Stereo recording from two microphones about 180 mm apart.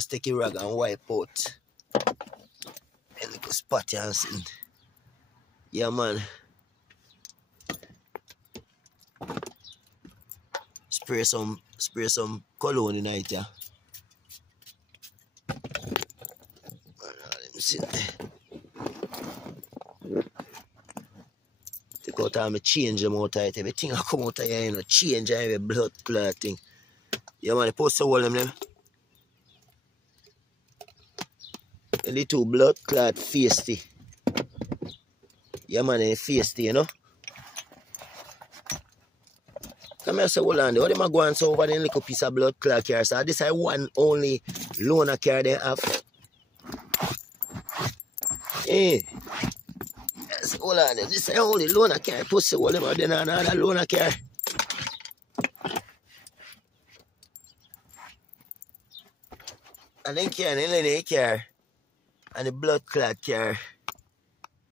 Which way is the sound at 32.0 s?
30° right (ahead or behind).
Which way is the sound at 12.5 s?
10° right (ahead or behind).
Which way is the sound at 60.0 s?
Centre (ahead or behind).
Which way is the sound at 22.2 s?
10° right (ahead or behind).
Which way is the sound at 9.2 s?
Centre (ahead or behind).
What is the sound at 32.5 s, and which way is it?
Speech, 15° right (ahead or behind).